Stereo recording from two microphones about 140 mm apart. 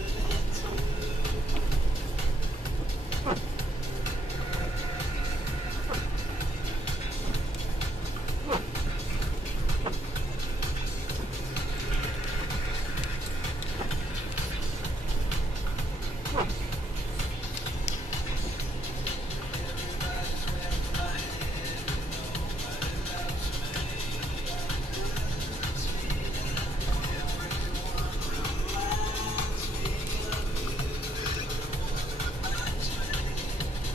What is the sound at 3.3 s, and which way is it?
Speech, 45° right (ahead or behind).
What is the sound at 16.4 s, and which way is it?
Music, 30° right (ahead or behind).